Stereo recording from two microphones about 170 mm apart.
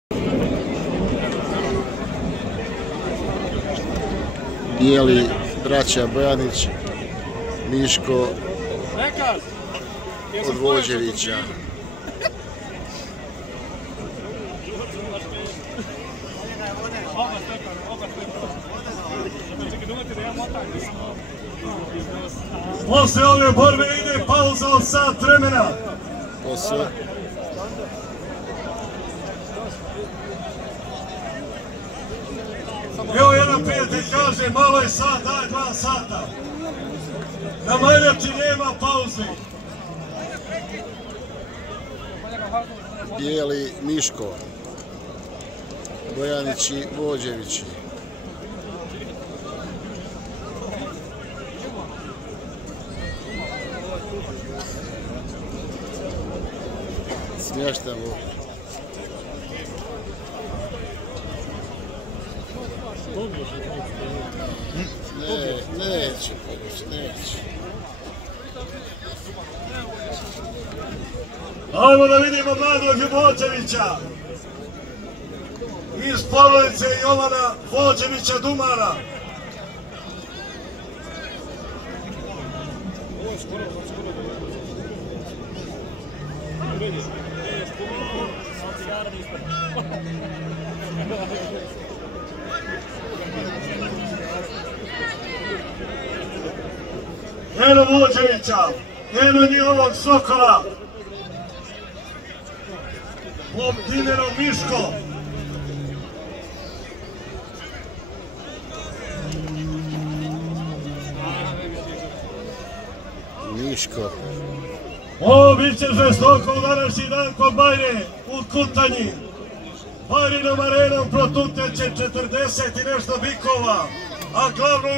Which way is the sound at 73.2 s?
50° right (ahead or behind).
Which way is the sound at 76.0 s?
20° right (ahead or behind).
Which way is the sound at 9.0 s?
25° left (ahead or behind).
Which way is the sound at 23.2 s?
25° left (ahead or behind).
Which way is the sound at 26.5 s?
Centre (ahead or behind).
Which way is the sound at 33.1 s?
30° left (ahead or behind).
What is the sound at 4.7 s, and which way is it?
A man's voice, centre (ahead or behind).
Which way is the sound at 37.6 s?
25° left (ahead or behind).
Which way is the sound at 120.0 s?
30° left (ahead or behind).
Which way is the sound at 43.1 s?
Centre (ahead or behind).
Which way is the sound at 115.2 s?
30° left (ahead or behind).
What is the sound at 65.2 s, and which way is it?
Sheep, 30° left (ahead or behind).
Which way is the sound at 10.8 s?
Centre (ahead or behind).